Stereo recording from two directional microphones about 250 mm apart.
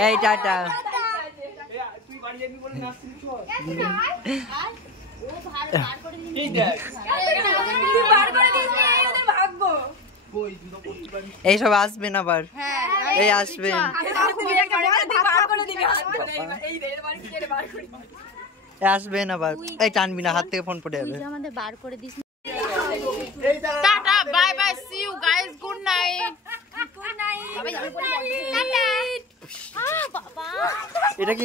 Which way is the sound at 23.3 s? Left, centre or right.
Centre.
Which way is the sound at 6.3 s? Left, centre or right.
Centre.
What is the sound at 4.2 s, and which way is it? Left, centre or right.
Speech, centre.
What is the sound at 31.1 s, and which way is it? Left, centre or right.
Speech, centre.